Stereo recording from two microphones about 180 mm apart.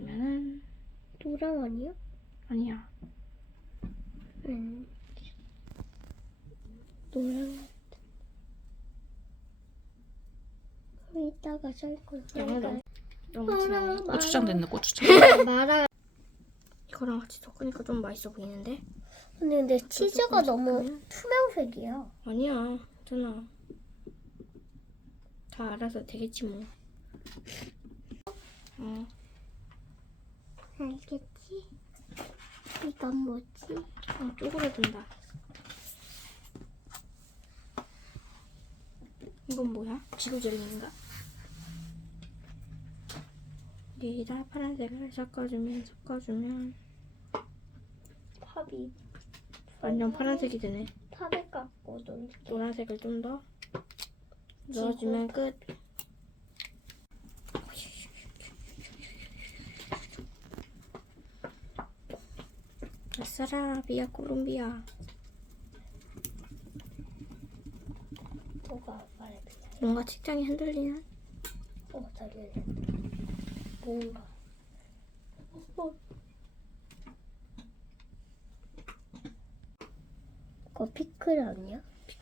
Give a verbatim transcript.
그러면은 노랑 아니야? 아니야. 음. 노랑. 그럼 이따가 살 거야. 양도. 고추장 됐네, 고추장. 말아. 이거랑 같이 섞으니까 좀 맛있어 보이는데? 근데, 근데 치즈가 너무 섞으면? 투명색이야. 아니야, 괜찮아. 다 알아서 되겠지 뭐. 어. 알겠지? 이건 뭐지? 어, 쪼그라든다. 이건 뭐야? 지구젤리인가? 여기다 파란색을 섞어주면 섞어주면 팝이 완전 파란색이 되네. 팝에 깎고 노란색을 좀 더 넣어주면 끝. 아싸라 비아 콜롬비아. 뭐가 말해? 뭔가 책장이 흔들리나? 어, 달리네. 뭔가. 어. 그거 피클 아니야?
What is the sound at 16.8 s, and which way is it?
Speech, centre (ahead or behind).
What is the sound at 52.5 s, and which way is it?
A woman's voice, 25° left (ahead or behind).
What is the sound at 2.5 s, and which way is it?
Speech, 55° left (ahead or behind).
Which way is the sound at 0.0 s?
50° left (ahead or behind).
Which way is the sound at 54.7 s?
25° left (ahead or behind).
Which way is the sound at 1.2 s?
25° left (ahead or behind).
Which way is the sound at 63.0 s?
15° left (ahead or behind).